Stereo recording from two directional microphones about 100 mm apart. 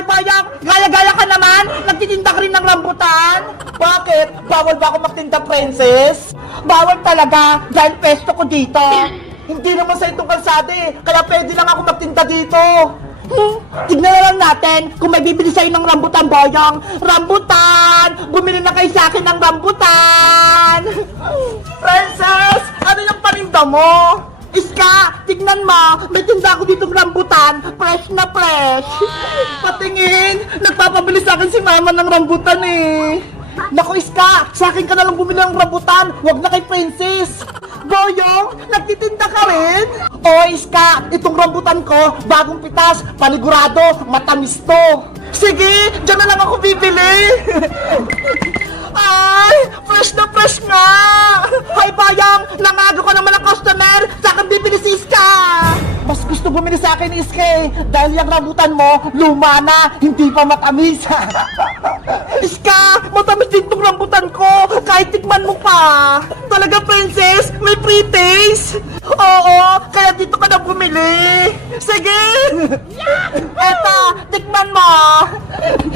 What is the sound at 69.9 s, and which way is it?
Speech, 40° right (ahead or behind).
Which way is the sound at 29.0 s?
Centre (ahead or behind).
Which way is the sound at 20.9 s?
40° right (ahead or behind).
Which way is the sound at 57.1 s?
50° right (ahead or behind).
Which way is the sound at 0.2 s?
40° right (ahead or behind).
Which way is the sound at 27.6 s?
45° right (ahead or behind).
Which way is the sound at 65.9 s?
40° right (ahead or behind).